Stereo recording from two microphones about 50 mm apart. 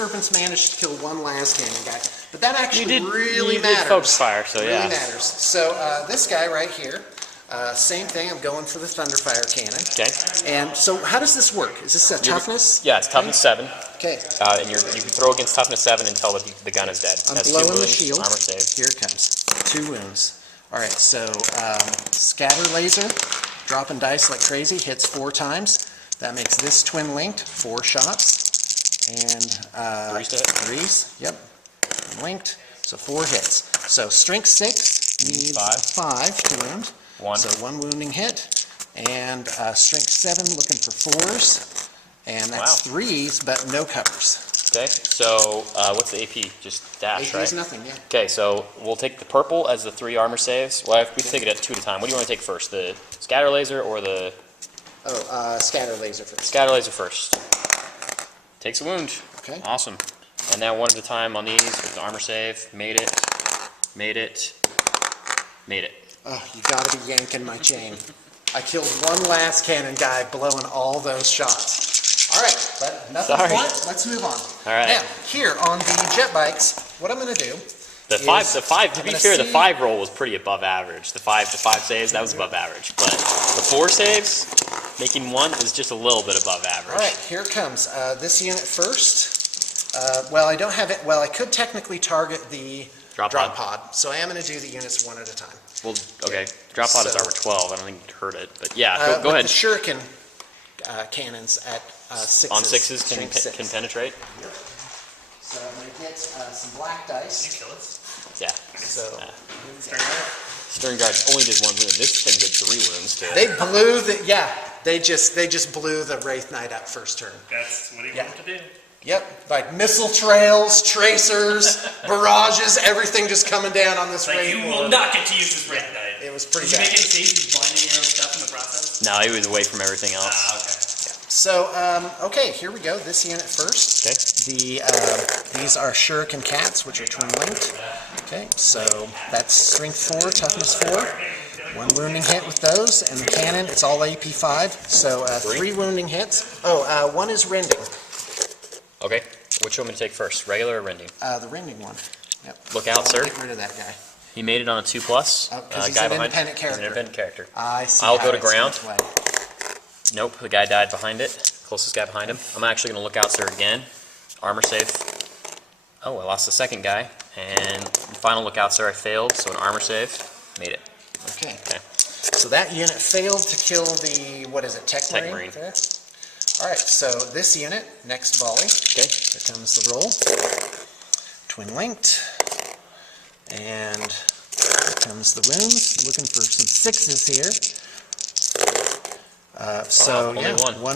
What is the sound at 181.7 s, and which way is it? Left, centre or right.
Speech, left.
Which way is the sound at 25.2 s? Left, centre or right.
Left.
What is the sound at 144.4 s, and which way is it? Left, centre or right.
A man's voice, left.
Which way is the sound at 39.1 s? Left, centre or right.
Left.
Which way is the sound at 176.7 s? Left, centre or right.
Left.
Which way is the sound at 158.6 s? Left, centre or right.
Centre.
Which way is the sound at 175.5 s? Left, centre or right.
Left.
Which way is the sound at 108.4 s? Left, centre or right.
Left.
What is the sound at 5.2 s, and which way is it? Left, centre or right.
Speech, centre.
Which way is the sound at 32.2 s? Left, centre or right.
Left.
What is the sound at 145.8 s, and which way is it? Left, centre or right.
A man's voice, left.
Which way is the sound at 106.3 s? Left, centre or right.
Left.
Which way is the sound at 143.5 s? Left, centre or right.
Left.